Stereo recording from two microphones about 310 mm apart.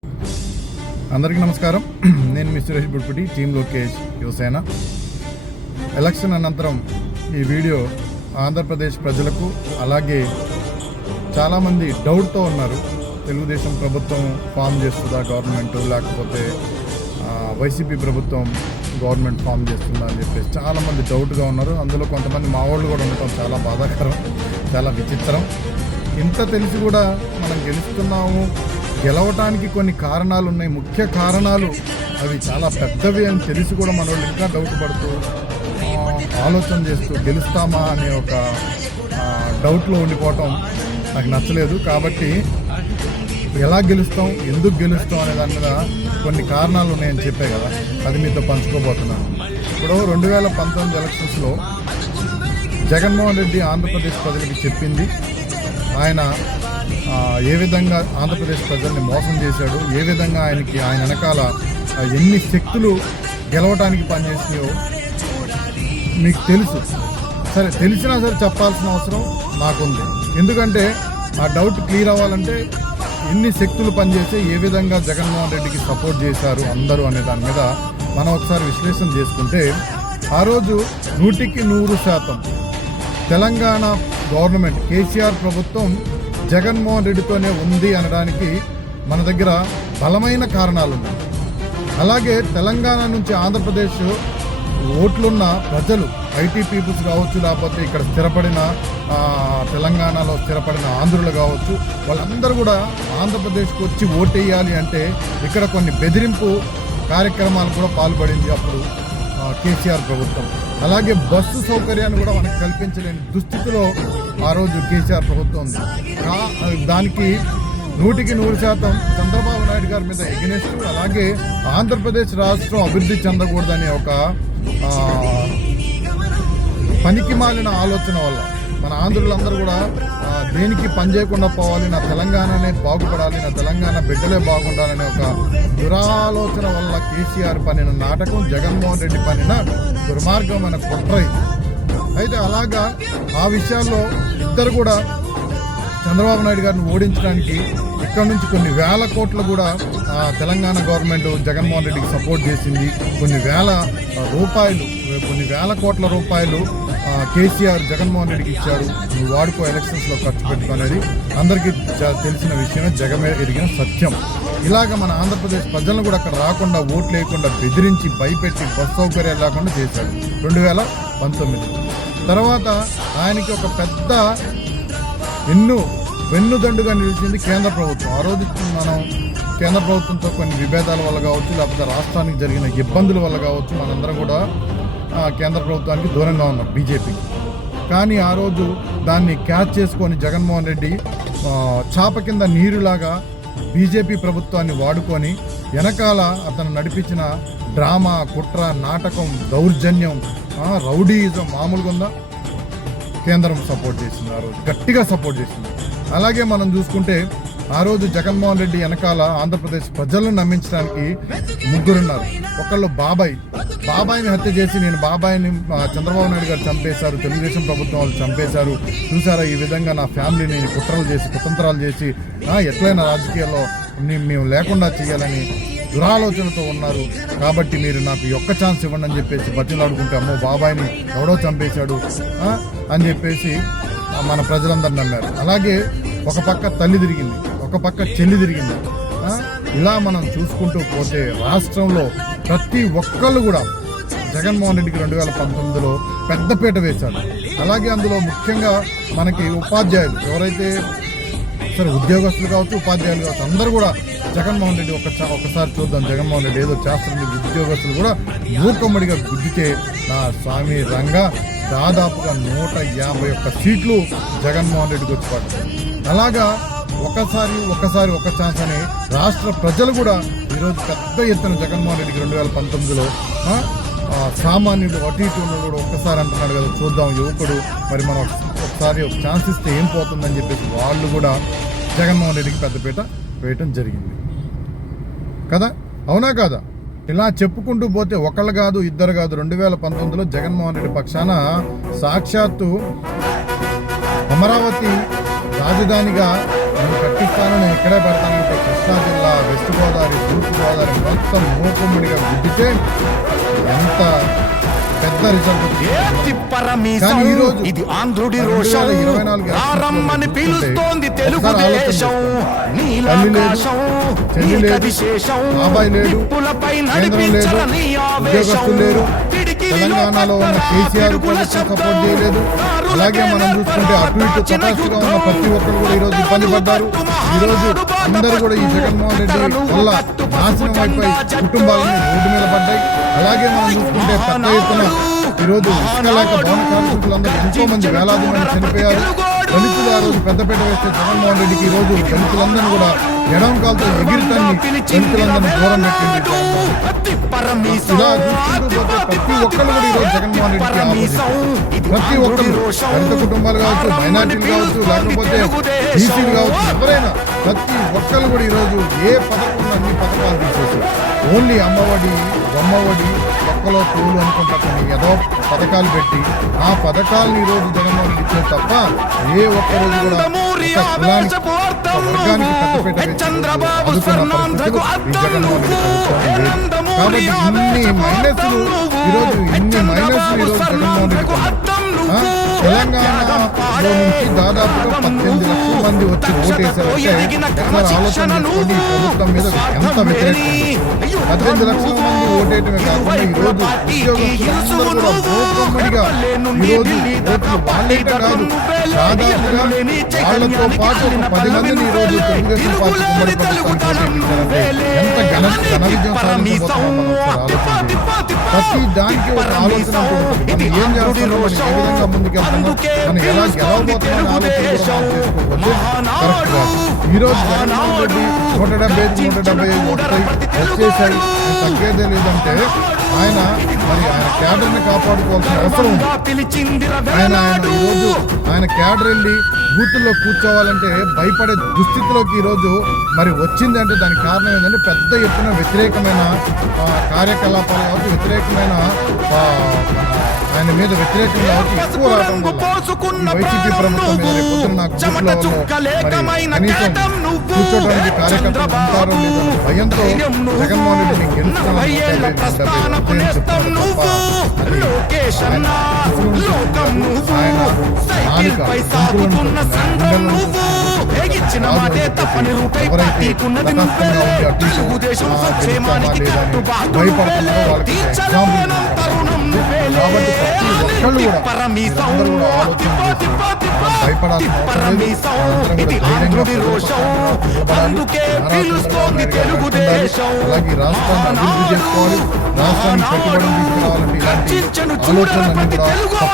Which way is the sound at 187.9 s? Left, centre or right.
Right.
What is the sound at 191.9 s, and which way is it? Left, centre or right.
Speech, right.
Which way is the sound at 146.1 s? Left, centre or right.
Right.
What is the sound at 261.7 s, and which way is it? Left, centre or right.
Speech, right.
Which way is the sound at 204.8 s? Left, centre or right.
Right.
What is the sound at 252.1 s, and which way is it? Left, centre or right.
Speech, right.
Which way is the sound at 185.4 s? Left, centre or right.
Right.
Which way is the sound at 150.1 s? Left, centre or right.
Right.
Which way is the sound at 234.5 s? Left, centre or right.
Right.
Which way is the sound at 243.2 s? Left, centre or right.
Right.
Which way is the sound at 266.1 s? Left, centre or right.
Right.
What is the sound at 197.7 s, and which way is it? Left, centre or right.
Speech, right.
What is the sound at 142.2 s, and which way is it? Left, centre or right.
Speech, right.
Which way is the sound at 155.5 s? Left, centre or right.
Right.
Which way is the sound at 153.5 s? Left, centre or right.
Right.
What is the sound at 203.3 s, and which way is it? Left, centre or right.
Speech, right.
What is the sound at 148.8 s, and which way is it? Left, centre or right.
Speech, right.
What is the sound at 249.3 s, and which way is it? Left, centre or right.
Speech, right.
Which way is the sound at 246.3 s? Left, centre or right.
Right.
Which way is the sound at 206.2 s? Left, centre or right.
Right.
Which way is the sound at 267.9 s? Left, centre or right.
Right.